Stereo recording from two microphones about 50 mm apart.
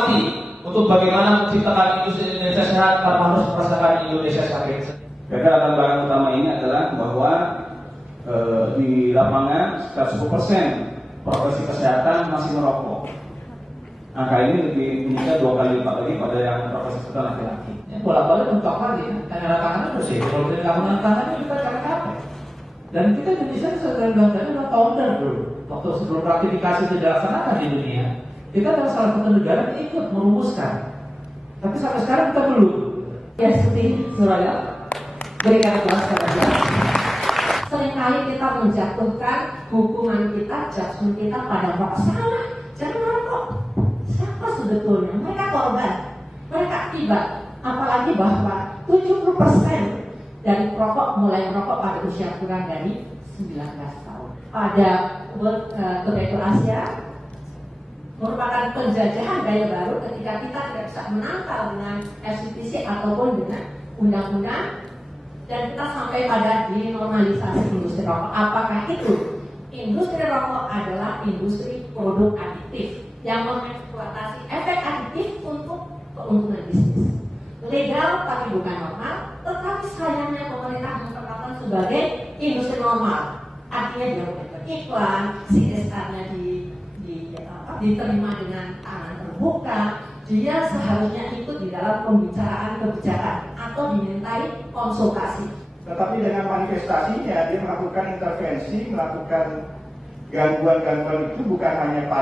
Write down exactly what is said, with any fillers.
untuk bagaimana menciptakan industri Indonesia sehat tanpa harus merasakan Indonesia sakit. Gagal tantangan utama ini adalah bahwa e, di lapangan sekitar sepuluh persen profesi kesehatan masih merokok. Angka ini lebih meningkat dua kali lipat lagi pada yang profesi kesehatan laki-laki. Ya, bolak-balik mentok lagi, tanda tangan bersih. Kalau tidak tanda tangannya juga karena apa? Dan kita Indonesia sebenarnya adalah founder dulu. Waktu sebelum ratifikasi itu dilaksanakan di dunia, kita adalah salah satu negara yang ikut merumuskan. Tapi sampai sekarang kita belum. Ya, seperti Suraya, berikan kelas kepada. Seringkali kita menjatuhkan hukuman kita, judgement kita pada merokok. Salah, jangan merokok. Siapa sebetulnya? Mereka korban, mereka akibat. Apalagi bahwa tujuh puluh persen dari perokok mulai merokok pada usia kurang dari sembilan belas tahun. Pada World uh, Tobacco Asia merupakan penjajahan gaya baru ketika kita tidak bisa menangkal dengan F C T C ataupun dengan undang-undang, dan kita sampai pada dinormalisasi industri rokok. Apakah itu? Industri rokok adalah industri produk adiktif yang mengeksploitasi efek adiktif untuk keuntungan bisnis. Legal tapi bukan normal, tetapi sayangnya pemerintah memperlakukan sebagai industri normal. Artinya dia membuat iklan, C S R-nya di, di, apa, diterima dengan tangan terbuka. Dia seharusnya ikut di dalam pembicaraan kebijakan atau dimintai konsultasi. Tetapi dengan manifestasinya dia melakukan intervensi, melakukan gangguan-gangguan itu bukan hanya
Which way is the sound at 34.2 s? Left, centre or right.
Centre.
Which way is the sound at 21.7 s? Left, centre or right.
Centre.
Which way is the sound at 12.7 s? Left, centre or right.
Centre.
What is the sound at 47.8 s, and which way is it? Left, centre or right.
A woman's voice, right.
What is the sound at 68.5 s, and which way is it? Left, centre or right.
A woman's voice, right.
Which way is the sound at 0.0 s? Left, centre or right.
Centre.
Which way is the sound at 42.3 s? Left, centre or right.
Centre.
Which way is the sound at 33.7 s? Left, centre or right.
Right.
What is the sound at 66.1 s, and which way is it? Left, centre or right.
A woman's voice, centre.